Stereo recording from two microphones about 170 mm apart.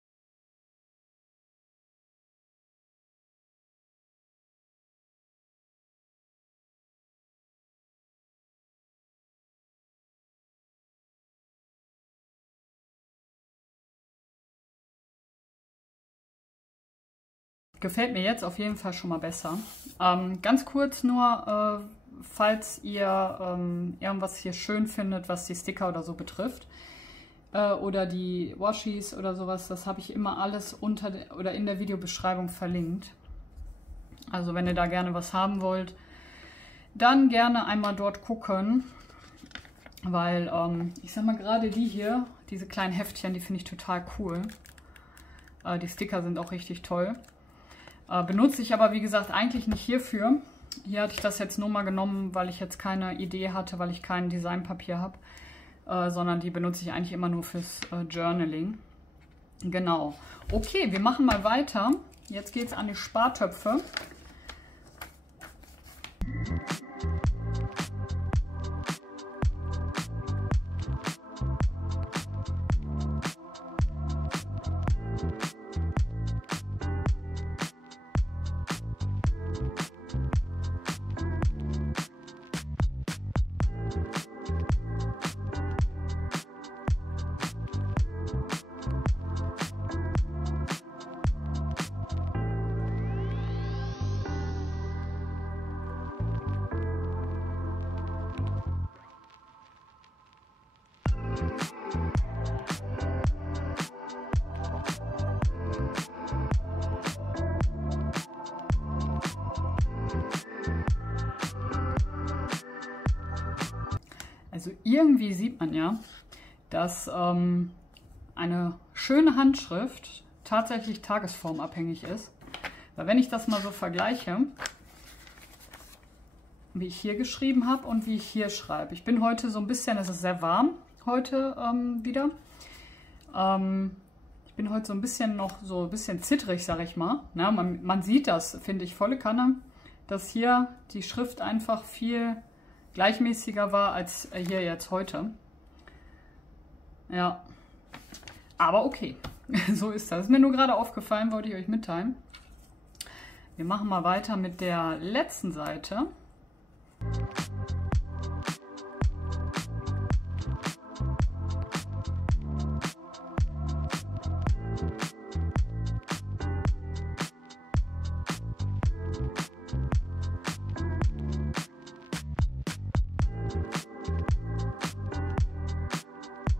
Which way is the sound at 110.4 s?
Centre (ahead or behind).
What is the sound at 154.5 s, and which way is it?
Speech, 10° left (ahead or behind).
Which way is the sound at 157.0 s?
Centre (ahead or behind).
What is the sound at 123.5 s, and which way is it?
Speech, 20° left (ahead or behind).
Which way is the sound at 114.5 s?
10° left (ahead or behind).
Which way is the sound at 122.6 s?
5° left (ahead or behind).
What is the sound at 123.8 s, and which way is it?
Speech, 5° left (ahead or behind).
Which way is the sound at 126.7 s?
15° left (ahead or behind).